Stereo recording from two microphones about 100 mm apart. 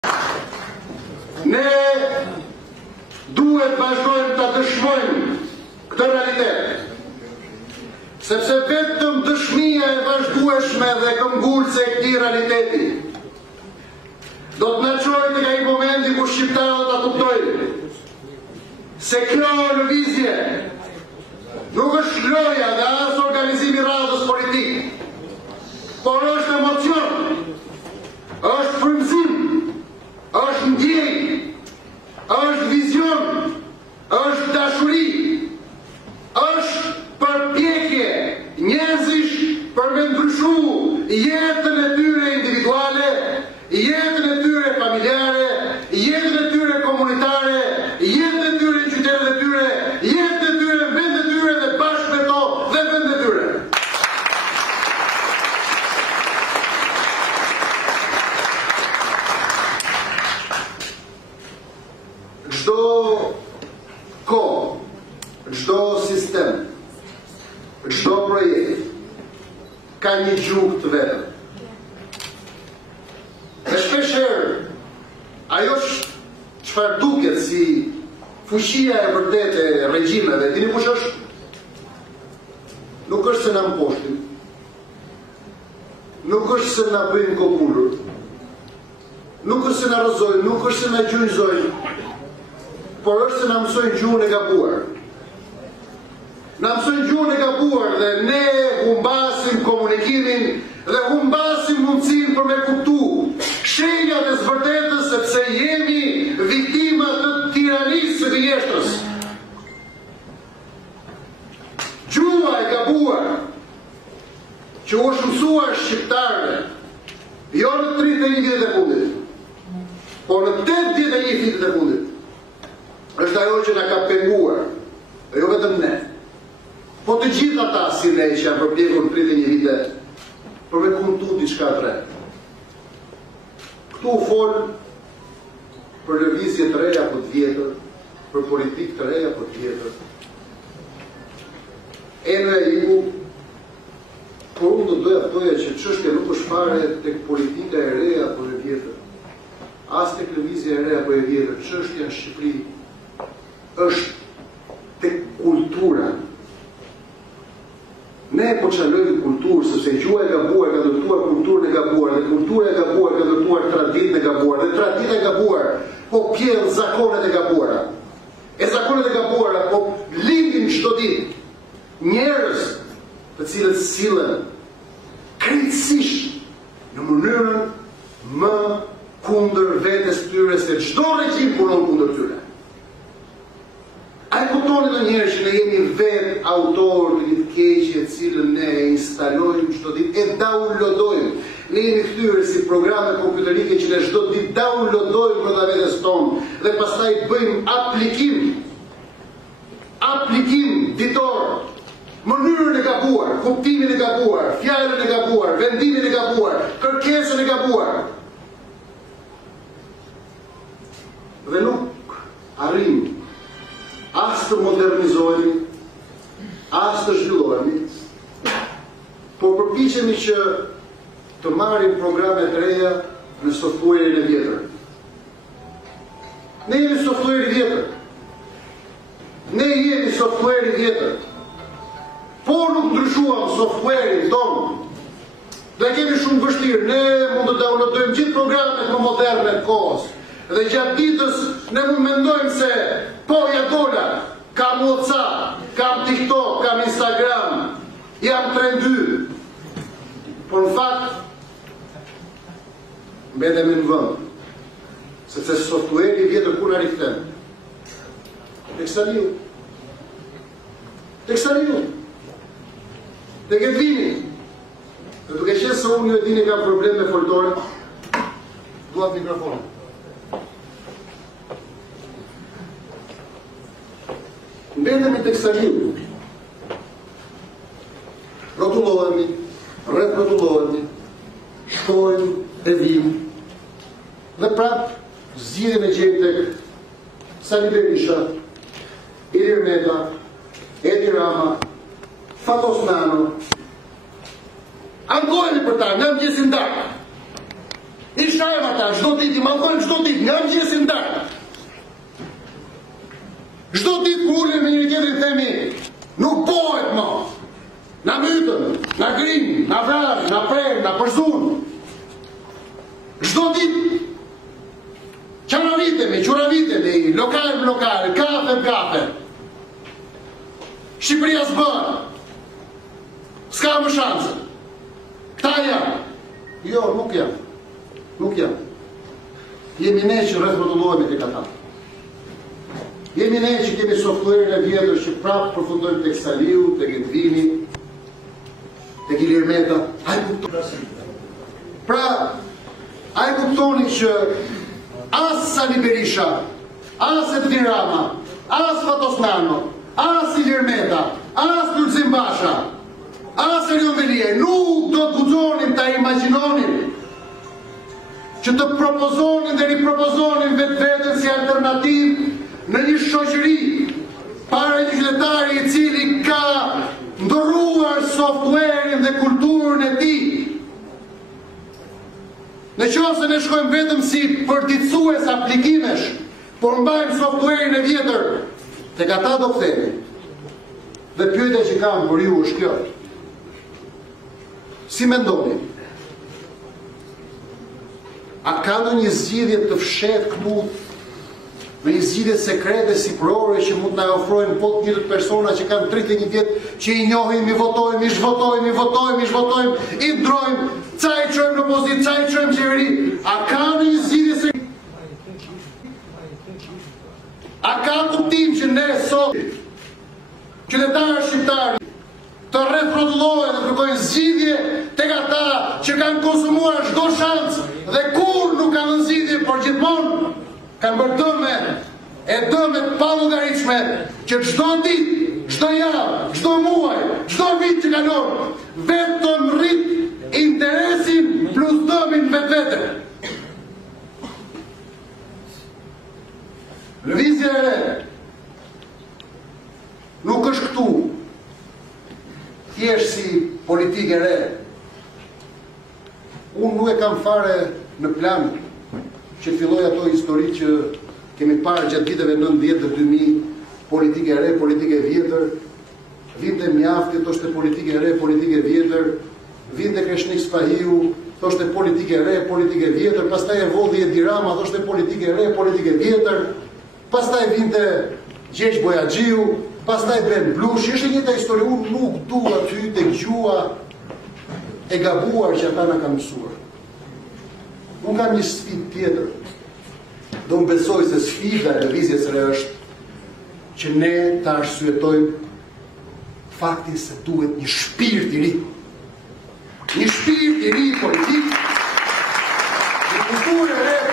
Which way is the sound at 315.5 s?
Centre (ahead or behind).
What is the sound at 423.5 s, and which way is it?
A man's voice, centre (ahead or behind).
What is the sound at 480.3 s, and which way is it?
A man's voice, 5° left (ahead or behind).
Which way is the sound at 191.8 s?
Centre (ahead or behind).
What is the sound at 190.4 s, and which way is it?
Speech, 40° right (ahead or behind).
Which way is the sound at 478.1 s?
Centre (ahead or behind).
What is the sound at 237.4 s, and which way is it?
A man's voice, centre (ahead or behind).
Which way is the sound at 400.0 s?
Centre (ahead or behind).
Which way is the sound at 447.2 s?
Centre (ahead or behind).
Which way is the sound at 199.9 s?
Centre (ahead or behind).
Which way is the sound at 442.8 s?
Centre (ahead or behind).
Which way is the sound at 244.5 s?
Centre (ahead or behind).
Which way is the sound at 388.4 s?
Centre (ahead or behind).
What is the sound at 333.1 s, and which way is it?
A man's voice, centre (ahead or behind).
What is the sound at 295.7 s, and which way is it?
A man's voice, 15° left (ahead or behind).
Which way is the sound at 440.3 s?
Centre (ahead or behind).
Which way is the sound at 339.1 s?
Centre (ahead or behind).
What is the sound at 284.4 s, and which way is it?
A man's voice, 15° left (ahead or behind).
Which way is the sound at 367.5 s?
Centre (ahead or behind).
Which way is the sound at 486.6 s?
Centre (ahead or behind).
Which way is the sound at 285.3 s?
Centre (ahead or behind).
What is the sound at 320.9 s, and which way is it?
A man's voice, centre (ahead or behind).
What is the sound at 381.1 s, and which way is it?
A man's voice, centre (ahead or behind).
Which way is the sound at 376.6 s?
Centre (ahead or behind).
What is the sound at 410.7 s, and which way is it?
A man's voice, 10° left (ahead or behind).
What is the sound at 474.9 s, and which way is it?
Speech, centre (ahead or behind).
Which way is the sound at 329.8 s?
Centre (ahead or behind).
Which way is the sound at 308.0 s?
20° right (ahead or behind).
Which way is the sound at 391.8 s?
Centre (ahead or behind).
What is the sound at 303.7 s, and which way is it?
A man's voice, 5° right (ahead or behind).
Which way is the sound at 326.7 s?
Centre (ahead or behind).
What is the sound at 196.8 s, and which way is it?
A man's voice, centre (ahead or behind).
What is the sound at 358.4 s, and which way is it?
A man's voice, centre (ahead or behind).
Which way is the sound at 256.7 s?
Centre (ahead or behind).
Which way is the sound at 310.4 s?
20° right (ahead or behind).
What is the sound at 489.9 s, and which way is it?
Speech, centre (ahead or behind).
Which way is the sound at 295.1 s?
Centre (ahead or behind).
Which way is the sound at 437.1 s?
Centre (ahead or behind).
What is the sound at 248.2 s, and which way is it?
A man's voice, centre (ahead or behind).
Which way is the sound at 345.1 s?
Centre (ahead or behind).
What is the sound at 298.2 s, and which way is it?
A man's voice, 20° left (ahead or behind).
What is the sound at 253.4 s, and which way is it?
A man's voice, centre (ahead or behind).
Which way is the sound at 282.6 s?
20° left (ahead or behind).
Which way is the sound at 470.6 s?
Centre (ahead or behind).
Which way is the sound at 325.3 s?
Centre (ahead or behind).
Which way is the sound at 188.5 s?
Centre (ahead or behind).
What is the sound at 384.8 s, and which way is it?
A man's voice, centre (ahead or behind).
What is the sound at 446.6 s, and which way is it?
A man's voice, 5° left (ahead or behind).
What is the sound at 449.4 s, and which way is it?
A man's voice, centre (ahead or behind).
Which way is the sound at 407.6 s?
Centre (ahead or behind).